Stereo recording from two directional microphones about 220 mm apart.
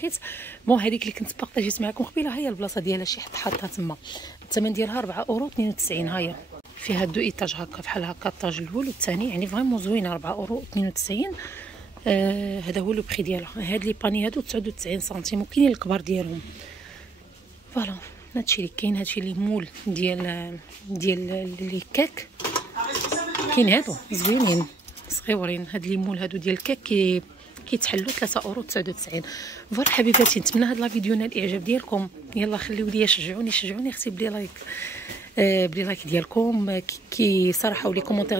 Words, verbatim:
بون هذيك اللي كنت بارطاجيت معكم قبيله هي البلاصه ديالها شي حد حاطها تما، الثمن ديالها أربعة اورو اثنين وتسعين. هاهي فيها دو ايطاج هكا بحال هكا، الطاج الاول والثاني يعني فريمون زوينه، أربعة اورو اثنين وتسعين. آه هذا هو لو بري ديالها. هاد لي باني هادو تسعة وتسعين سنتيم وكاينين الكبار ديالهم. فوالا هادشي اللي كاين. هادشي اللي مول ديال ديال لي كيك كاين، هادو زوينين صغيورين. هاد لي مول هادو ديال الكيك كي كيتحلوا ثلاثة اورو تسعة وتسعين. فوالا حبيباتي، نتمنى هاد لا فيديو نال الاعجاب ديالكم. يلا خليو ليا شجعوني شجعوني اختي بلي لايك، آه بلي لايك ديالكم كي صراحه ولي كومونتير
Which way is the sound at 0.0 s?
10° left (ahead or behind).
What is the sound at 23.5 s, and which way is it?
Speech, 10° left (ahead or behind).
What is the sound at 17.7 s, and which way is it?
Speech, 10° left (ahead or behind).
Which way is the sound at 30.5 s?
5° left (ahead or behind).